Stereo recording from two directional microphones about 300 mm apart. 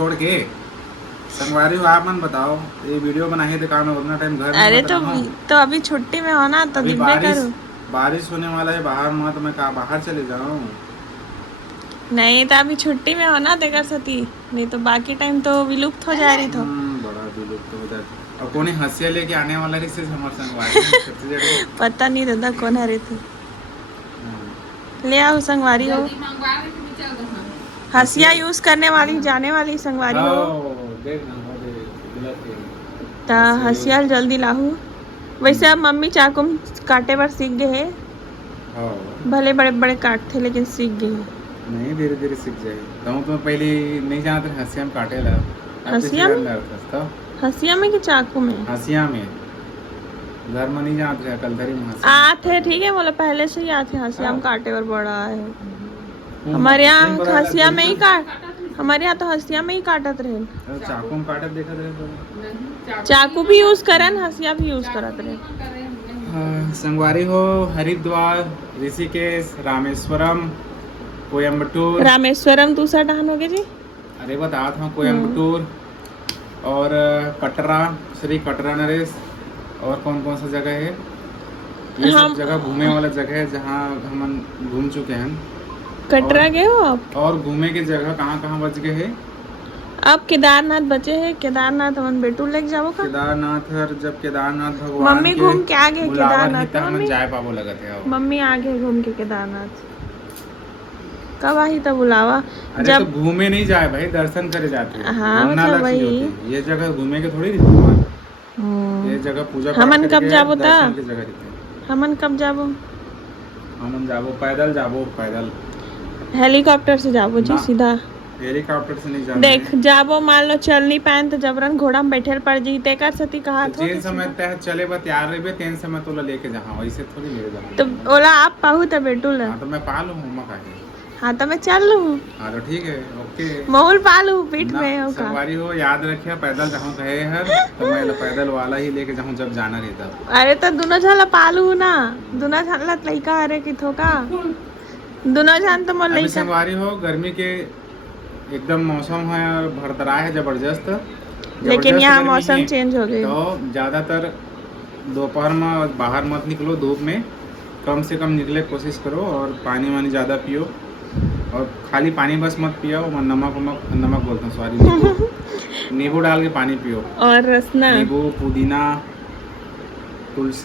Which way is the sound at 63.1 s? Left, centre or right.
Centre.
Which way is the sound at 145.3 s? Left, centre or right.
Centre.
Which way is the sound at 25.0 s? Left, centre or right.
Centre.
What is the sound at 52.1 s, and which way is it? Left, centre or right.
A woman's voice, centre.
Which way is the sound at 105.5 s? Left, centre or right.
Centre.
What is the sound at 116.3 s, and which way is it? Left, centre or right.
Speech, centre.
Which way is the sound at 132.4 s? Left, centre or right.
Centre.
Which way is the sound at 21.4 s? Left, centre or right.
Centre.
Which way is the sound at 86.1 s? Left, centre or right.
Right.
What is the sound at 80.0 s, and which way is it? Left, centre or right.
Speech, centre.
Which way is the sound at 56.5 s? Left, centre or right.
Centre.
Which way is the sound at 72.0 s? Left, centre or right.
Right.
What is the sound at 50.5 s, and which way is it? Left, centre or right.
Speech, centre.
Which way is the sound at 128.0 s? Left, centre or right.
Centre.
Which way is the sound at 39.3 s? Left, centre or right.
Centre.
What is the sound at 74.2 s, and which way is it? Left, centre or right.
Speech, centre.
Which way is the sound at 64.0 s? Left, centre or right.
Centre.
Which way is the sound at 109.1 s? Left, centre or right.
Centre.